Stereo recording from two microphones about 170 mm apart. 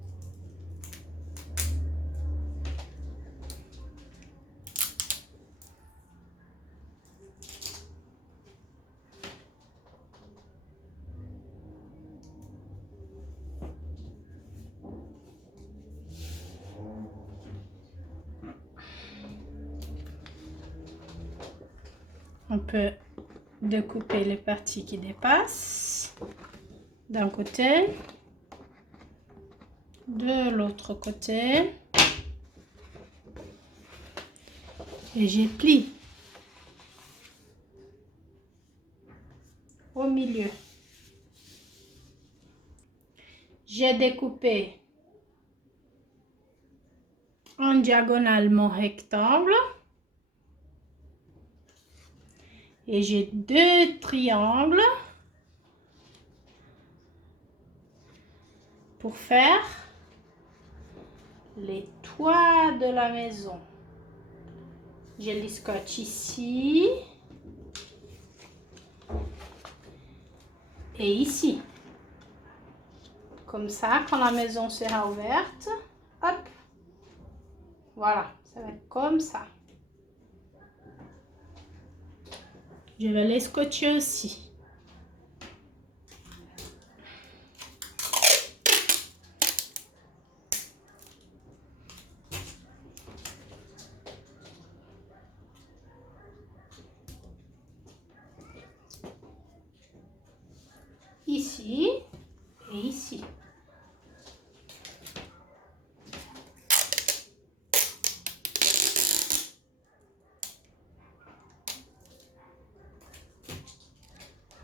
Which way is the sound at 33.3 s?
5° right (ahead or behind).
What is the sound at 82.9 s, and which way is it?
Speech, 45° right (ahead or behind).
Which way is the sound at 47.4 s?
45° right (ahead or behind).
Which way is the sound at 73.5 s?
25° right (ahead or behind).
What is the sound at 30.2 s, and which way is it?
Speech, 40° right (ahead or behind).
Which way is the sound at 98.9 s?
5° left (ahead or behind).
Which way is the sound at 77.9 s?
20° right (ahead or behind).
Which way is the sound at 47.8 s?
55° right (ahead or behind).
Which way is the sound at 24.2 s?
45° right (ahead or behind).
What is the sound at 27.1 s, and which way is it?
Speech, 55° right (ahead or behind).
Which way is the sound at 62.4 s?
30° right (ahead or behind).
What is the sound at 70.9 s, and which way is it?
A woman's voice, 35° right (ahead or behind).